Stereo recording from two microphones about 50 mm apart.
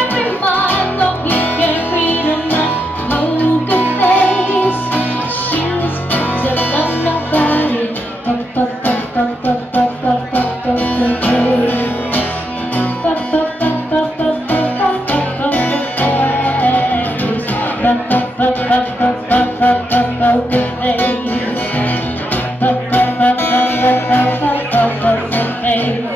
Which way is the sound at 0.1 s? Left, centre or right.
Left.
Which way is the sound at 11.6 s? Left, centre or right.
Left.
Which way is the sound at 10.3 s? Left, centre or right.
Left.